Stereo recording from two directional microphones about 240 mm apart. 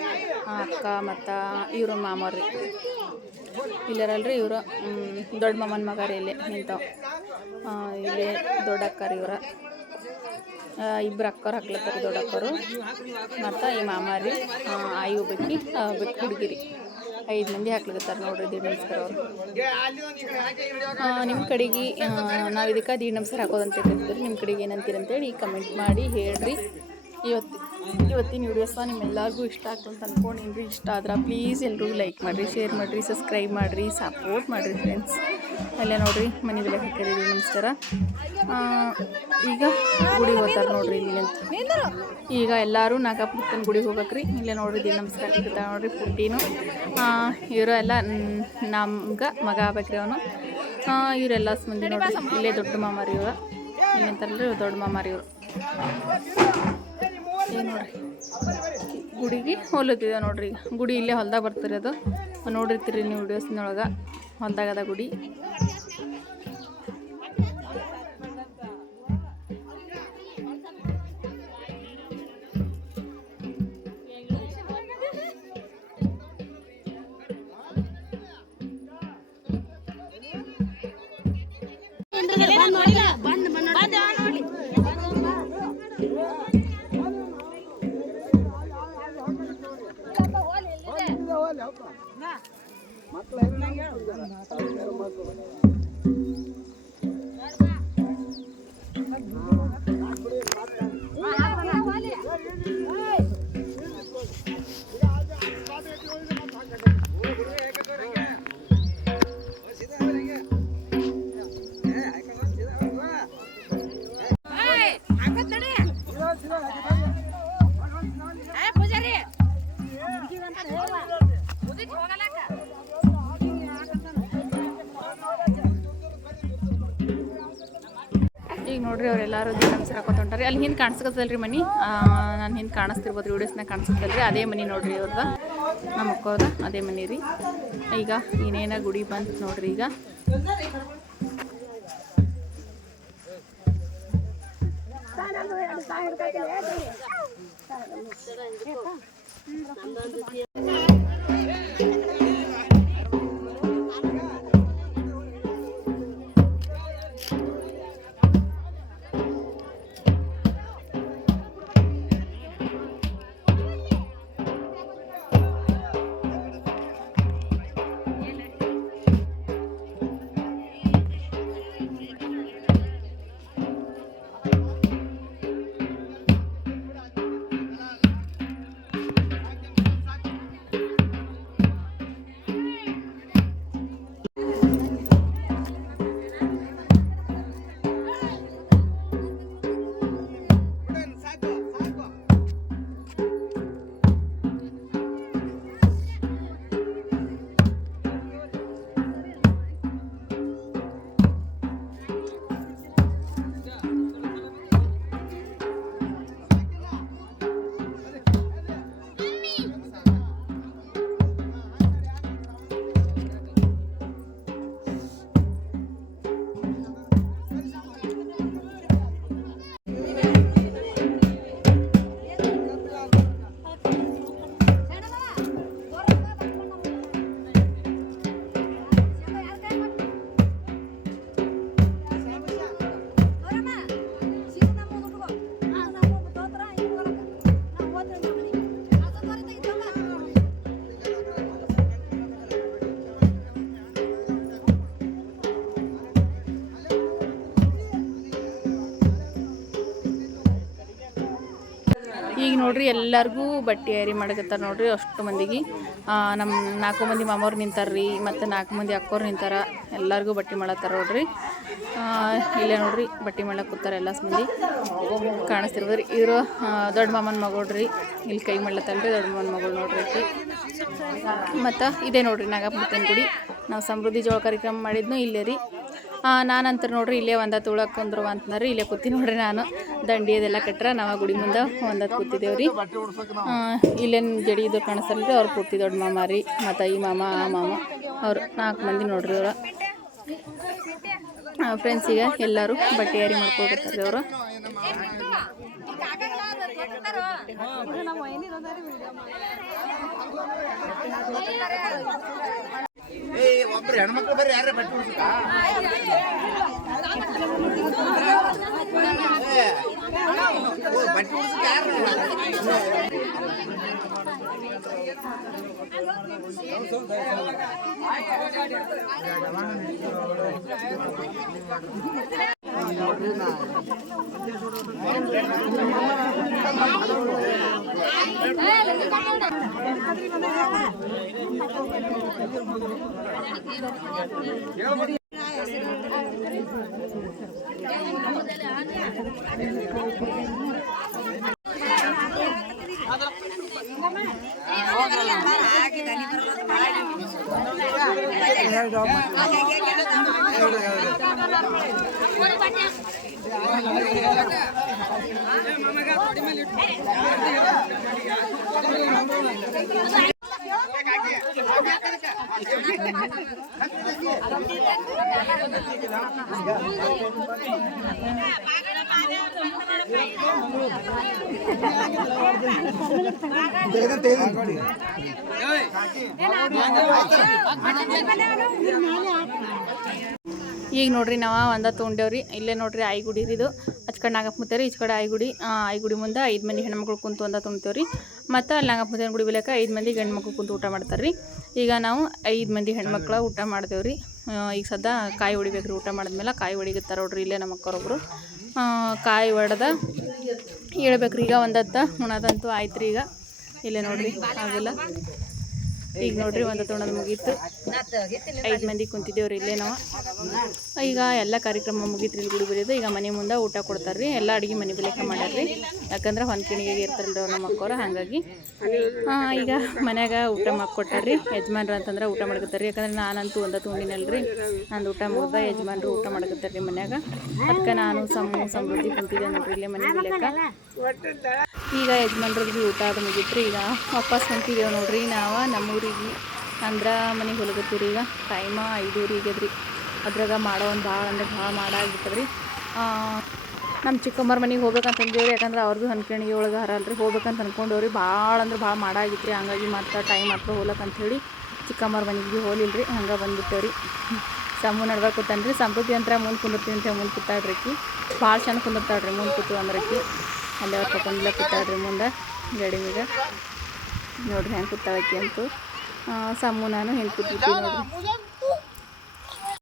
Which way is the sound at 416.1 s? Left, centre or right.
Centre.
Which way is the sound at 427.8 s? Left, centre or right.
Centre.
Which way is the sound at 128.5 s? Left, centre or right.
Centre.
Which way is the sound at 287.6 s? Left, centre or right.
Centre.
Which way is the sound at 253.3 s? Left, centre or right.
Left.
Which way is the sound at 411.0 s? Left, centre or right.
Centre.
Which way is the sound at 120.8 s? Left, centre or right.
Centre.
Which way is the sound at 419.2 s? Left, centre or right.
Centre.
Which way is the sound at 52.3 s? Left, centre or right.
Right.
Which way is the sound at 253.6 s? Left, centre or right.
Centre.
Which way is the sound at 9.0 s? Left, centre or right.
Centre.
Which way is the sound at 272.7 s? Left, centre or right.
Centre.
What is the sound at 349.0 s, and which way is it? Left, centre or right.
Chatter, left.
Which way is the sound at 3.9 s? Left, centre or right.
Centre.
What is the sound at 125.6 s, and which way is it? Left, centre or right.
Music, left.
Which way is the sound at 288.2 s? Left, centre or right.
Centre.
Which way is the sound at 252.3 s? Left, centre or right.
Centre.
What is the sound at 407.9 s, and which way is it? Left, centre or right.
Speech, left.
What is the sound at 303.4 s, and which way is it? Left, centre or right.
A man's voice, right.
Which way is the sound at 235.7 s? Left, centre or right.
Right.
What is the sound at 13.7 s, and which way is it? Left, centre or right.
Speech, centre.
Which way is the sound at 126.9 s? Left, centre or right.
Left.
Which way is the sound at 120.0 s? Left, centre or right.
Centre.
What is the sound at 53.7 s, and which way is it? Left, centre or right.
Music, right.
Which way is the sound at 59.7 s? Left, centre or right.
Centre.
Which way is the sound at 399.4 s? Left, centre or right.
Centre.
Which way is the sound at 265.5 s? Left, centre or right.
Centre.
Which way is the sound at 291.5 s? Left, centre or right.
Centre.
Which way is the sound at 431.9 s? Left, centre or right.
Centre.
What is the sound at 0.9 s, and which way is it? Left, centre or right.
Speech, centre.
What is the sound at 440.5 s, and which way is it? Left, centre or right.
Speech, centre.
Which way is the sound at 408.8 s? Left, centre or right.
Centre.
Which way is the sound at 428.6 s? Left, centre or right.
Left.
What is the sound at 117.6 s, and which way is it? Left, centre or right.
Music, centre.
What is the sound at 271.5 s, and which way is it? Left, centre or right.
A man's voice, centre.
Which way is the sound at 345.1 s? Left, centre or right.
Left.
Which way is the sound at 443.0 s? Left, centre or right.
Centre.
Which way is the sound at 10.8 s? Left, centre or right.
Centre.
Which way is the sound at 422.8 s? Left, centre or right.
Centre.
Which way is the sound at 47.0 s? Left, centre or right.
Centre.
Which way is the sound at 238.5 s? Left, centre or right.
Right.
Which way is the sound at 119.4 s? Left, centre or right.
Centre.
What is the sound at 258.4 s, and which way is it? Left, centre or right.
A man's voice, centre.